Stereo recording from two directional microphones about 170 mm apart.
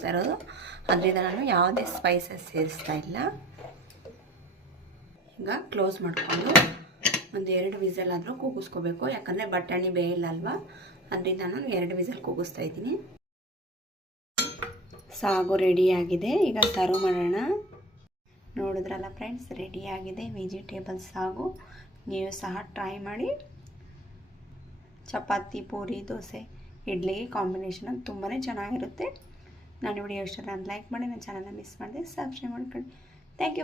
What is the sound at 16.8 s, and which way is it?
A woman's voice, 5° left (ahead or behind).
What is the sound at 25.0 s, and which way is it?
A woman's voice, 5° left (ahead or behind).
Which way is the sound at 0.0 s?
90° right.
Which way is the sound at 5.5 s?
90° right.